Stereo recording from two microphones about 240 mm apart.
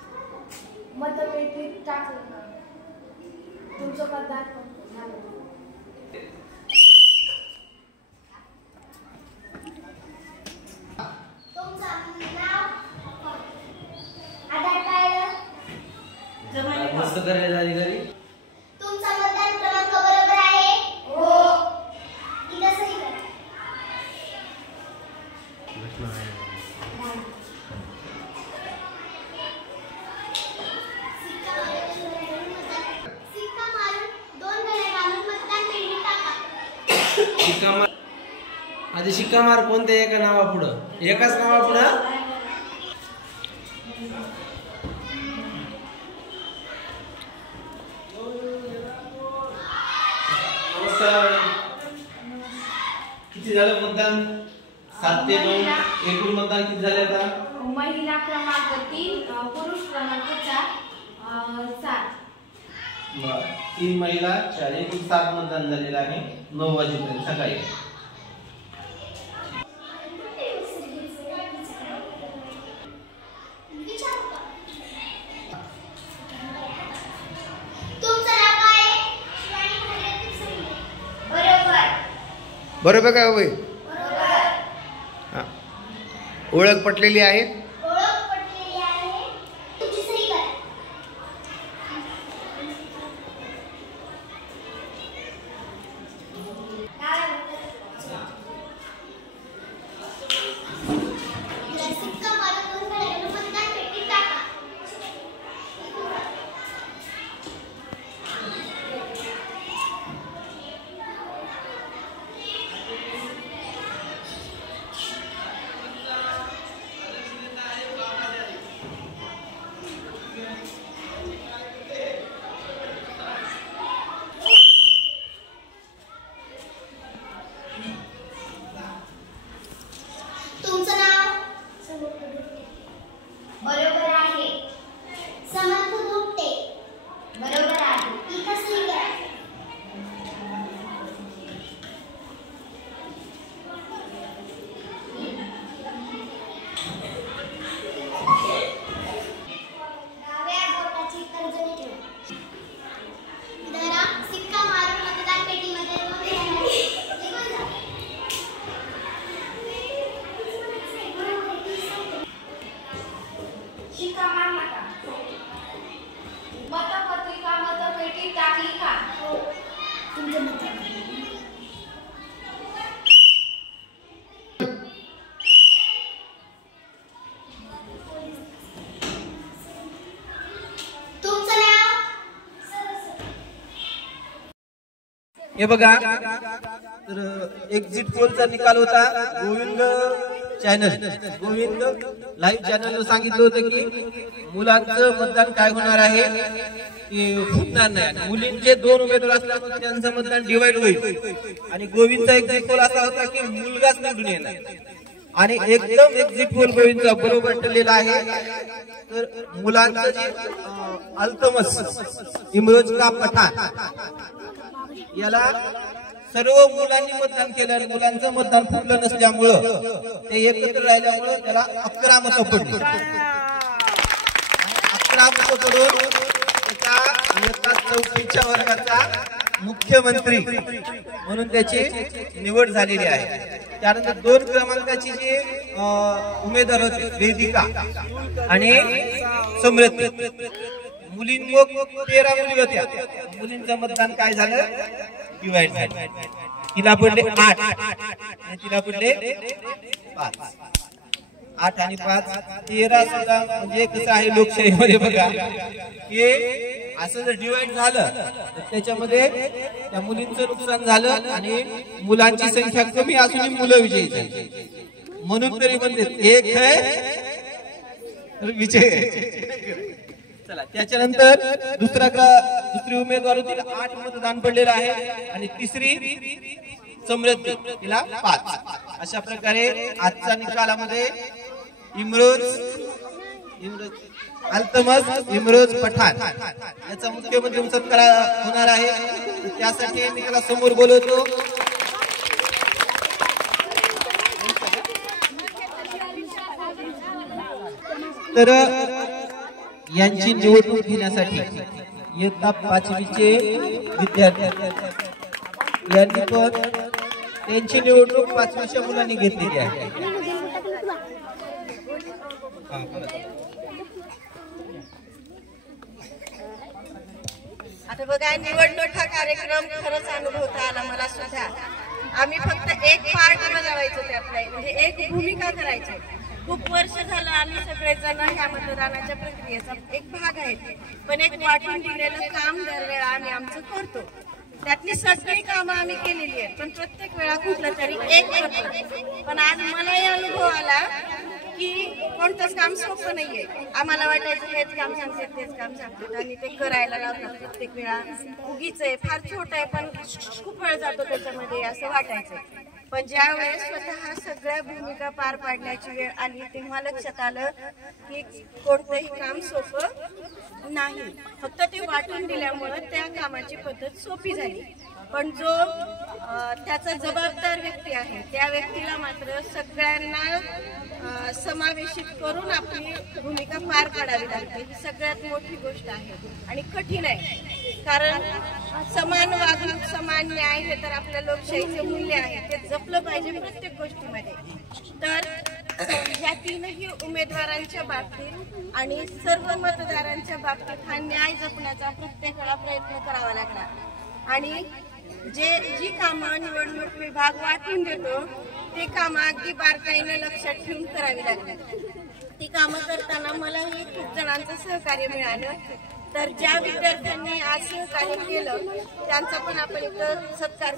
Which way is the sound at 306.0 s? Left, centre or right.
Centre.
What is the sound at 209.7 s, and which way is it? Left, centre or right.
A man's voice, centre.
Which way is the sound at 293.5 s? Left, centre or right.
Left.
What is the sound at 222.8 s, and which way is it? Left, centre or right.
A man's voice, right.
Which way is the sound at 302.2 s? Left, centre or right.
Centre.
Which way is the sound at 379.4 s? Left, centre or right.
Centre.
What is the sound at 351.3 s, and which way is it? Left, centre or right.
A woman's voice, centre.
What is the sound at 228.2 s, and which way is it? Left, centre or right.
A man's voice, centre.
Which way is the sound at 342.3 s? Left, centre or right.
Centre.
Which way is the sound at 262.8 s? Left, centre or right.
Centre.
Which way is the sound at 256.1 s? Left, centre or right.
Centre.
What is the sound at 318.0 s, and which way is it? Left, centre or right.
A man's voice, centre.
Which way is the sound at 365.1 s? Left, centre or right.
Centre.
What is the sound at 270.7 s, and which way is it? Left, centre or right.
A man's voice, centre.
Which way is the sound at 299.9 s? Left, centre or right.
Centre.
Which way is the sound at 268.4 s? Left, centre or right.
Centre.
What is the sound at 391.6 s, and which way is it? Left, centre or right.
A woman's voice, right.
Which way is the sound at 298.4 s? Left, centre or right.
Centre.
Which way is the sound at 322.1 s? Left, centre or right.
Centre.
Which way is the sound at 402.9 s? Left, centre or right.
Right.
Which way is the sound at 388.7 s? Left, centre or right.
Centre.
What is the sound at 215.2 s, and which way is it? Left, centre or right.
A man's voice, centre.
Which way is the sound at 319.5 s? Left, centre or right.
Centre.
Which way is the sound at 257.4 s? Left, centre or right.
Right.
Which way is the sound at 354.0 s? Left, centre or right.
Centre.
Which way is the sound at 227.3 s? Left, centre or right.
Centre.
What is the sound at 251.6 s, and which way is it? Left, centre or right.
A man's voice, centre.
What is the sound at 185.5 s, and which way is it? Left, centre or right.
A man's voice, centre.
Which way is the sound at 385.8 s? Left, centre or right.
Centre.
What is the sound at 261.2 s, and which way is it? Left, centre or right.
Speech, centre.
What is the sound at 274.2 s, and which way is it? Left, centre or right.
A man's voice, centre.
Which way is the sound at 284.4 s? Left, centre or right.
Centre.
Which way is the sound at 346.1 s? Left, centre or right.
Centre.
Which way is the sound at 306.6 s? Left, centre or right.
Centre.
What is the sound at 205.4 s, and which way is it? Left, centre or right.
A man's voice, centre.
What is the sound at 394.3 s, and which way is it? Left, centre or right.
A woman's voice, centre.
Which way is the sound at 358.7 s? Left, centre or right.
Centre.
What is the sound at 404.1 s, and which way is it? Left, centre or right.
A woman's voice, centre.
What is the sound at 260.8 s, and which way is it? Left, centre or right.
A man's voice, centre.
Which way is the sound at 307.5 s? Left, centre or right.
Centre.